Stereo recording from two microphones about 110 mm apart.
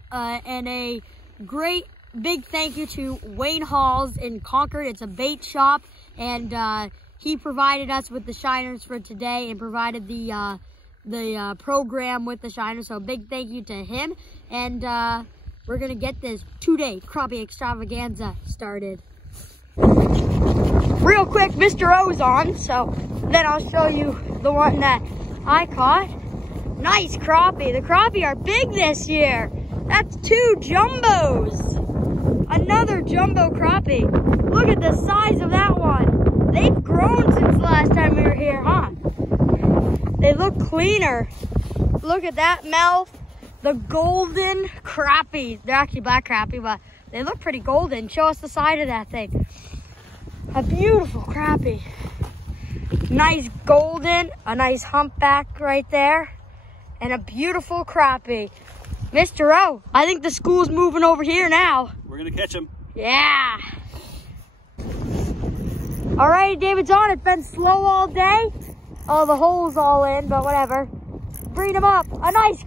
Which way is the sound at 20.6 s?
Centre (ahead or behind).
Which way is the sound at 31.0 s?
5° right (ahead or behind).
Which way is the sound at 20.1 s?
Centre (ahead or behind).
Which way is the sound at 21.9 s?
15° right (ahead or behind).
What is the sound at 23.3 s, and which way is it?
Speech, 20° right (ahead or behind).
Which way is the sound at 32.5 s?
5° right (ahead or behind).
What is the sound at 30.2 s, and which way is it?
Speech, 30° right (ahead or behind).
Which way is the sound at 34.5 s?
15° right (ahead or behind).